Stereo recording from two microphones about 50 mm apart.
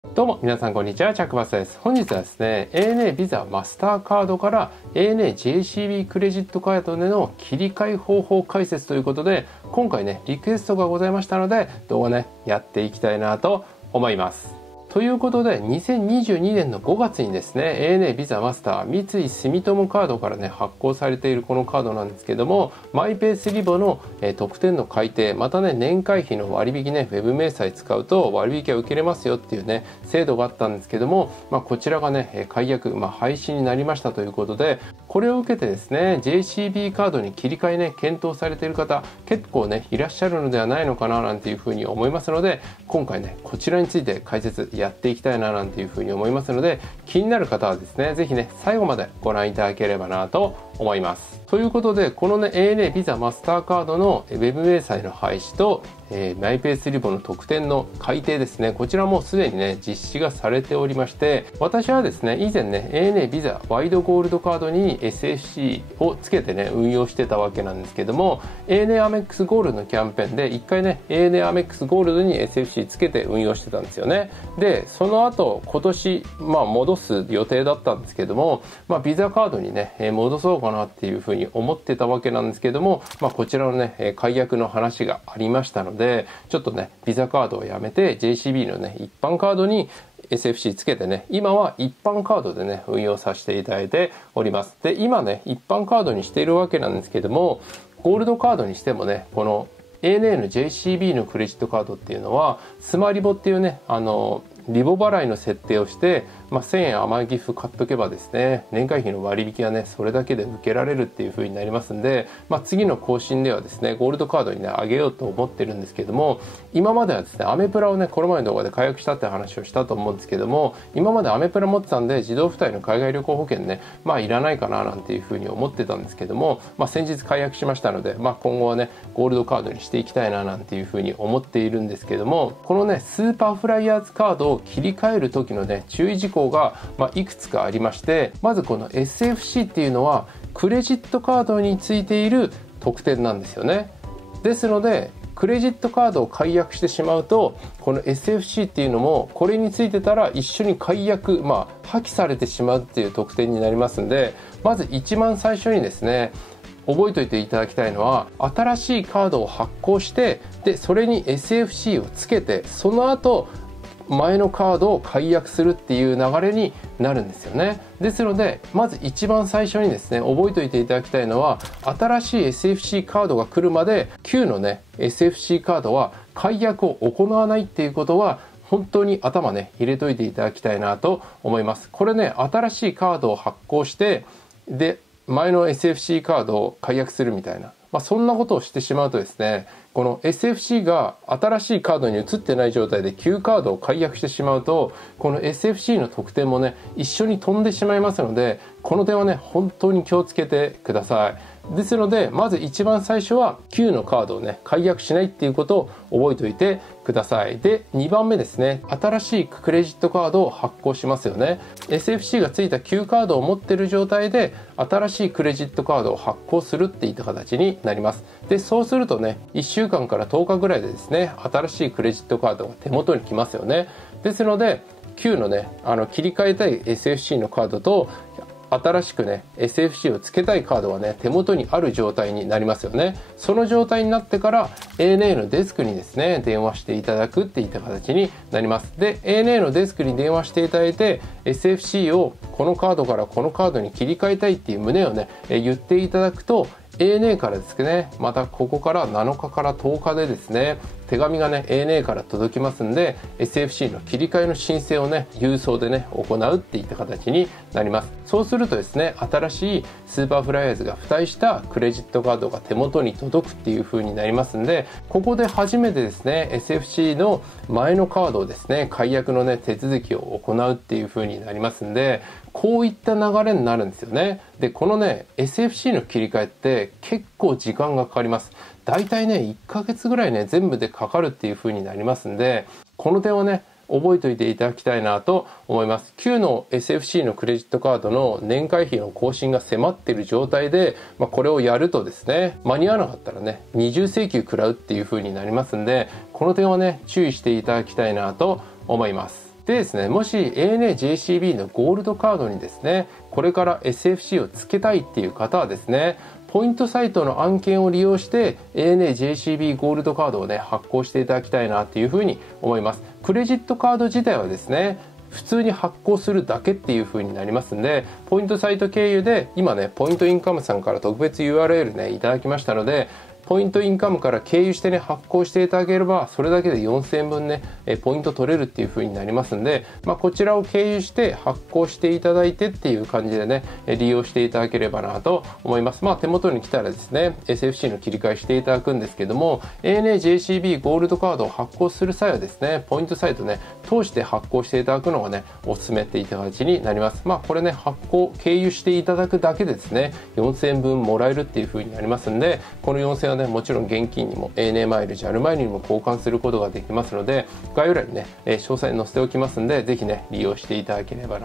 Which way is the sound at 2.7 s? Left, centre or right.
Centre.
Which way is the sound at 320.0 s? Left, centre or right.
Centre.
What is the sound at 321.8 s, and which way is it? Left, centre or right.
Speech, right.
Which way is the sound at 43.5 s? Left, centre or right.
Centre.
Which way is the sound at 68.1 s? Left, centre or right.
Centre.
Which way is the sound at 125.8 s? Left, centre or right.
Right.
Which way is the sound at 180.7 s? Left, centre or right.
Right.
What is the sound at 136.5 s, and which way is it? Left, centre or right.
Speech, centre.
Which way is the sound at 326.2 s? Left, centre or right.
Right.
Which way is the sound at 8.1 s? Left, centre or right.
Centre.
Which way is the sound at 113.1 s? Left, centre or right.
Right.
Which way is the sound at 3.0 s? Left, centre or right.
Right.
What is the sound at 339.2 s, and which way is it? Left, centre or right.
Speech, centre.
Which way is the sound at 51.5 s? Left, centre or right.
Right.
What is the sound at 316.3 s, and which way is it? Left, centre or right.
Speech, right.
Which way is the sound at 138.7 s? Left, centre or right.
Right.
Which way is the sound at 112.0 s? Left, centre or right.
Right.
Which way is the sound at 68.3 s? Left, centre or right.
Right.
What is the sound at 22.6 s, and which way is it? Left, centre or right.
Speech, right.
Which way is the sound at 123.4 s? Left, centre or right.
Right.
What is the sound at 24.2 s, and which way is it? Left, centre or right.
Speech, right.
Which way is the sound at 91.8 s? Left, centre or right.
Right.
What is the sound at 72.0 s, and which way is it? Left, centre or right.
Speech, right.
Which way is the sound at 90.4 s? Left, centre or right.
Right.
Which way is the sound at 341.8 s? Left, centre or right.
Right.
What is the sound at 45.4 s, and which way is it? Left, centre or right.
Speech, right.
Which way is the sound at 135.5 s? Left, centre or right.
Right.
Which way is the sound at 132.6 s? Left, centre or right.
Right.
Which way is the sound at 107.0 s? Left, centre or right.
Centre.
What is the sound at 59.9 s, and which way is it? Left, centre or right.
Speech, right.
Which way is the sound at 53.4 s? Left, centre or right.
Centre.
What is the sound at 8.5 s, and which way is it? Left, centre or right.
Speech, right.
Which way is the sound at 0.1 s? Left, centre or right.
Right.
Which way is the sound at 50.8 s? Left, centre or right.
Centre.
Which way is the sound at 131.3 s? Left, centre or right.
Right.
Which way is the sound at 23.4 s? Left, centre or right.
Centre.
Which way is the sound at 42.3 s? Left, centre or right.
Right.